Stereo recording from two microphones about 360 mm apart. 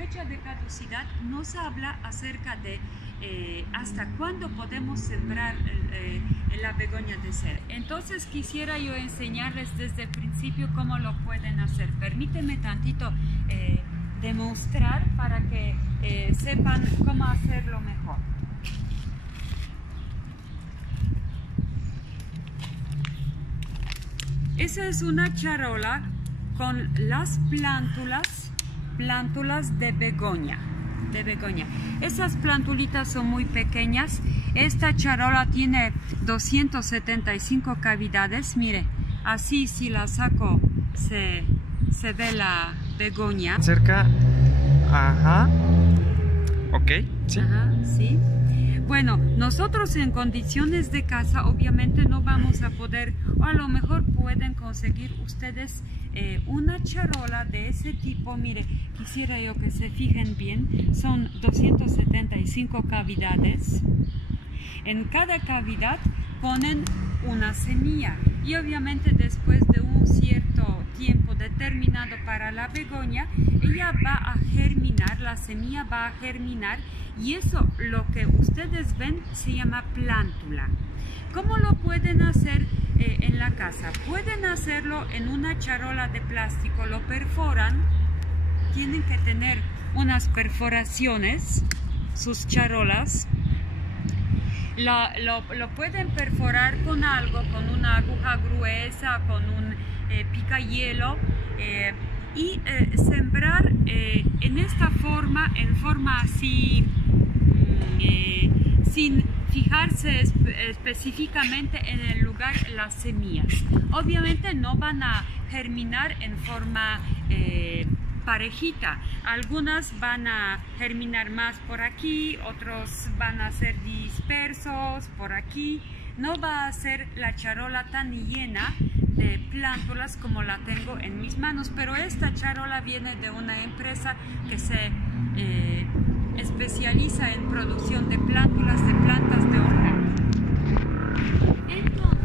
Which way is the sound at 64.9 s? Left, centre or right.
Centre.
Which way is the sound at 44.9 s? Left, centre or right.
Centre.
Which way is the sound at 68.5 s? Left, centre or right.
Centre.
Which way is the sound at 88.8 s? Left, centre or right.
Centre.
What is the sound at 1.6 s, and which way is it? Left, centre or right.
Speech, centre.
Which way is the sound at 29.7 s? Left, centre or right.
Left.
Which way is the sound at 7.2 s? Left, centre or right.
Centre.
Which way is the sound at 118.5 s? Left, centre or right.
Centre.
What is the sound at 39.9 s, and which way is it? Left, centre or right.
Speech, centre.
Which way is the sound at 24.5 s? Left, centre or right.
Centre.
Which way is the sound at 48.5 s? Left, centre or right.
Centre.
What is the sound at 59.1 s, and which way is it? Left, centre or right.
Speech, centre.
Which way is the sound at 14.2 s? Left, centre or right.
Centre.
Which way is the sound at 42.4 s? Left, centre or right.
Centre.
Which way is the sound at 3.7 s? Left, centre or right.
Centre.